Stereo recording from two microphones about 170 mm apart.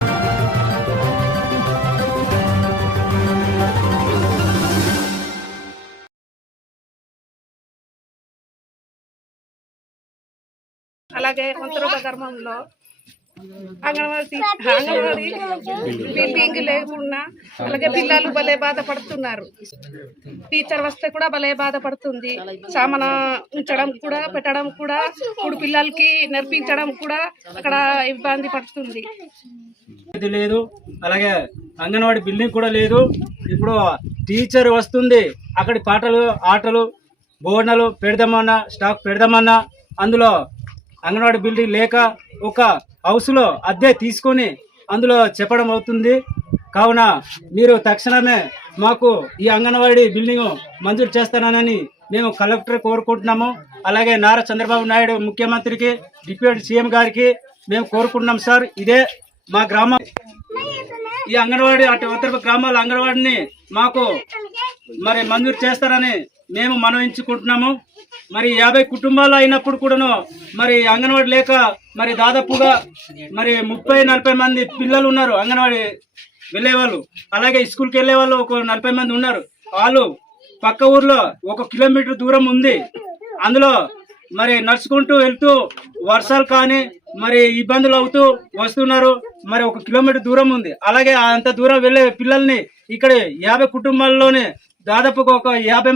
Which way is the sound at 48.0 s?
20° left (ahead or behind).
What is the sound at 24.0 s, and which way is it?
A woman's voice, 10° right (ahead or behind).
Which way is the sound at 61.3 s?
5° left (ahead or behind).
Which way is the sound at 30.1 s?
10° left (ahead or behind).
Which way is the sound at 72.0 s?
10° left (ahead or behind).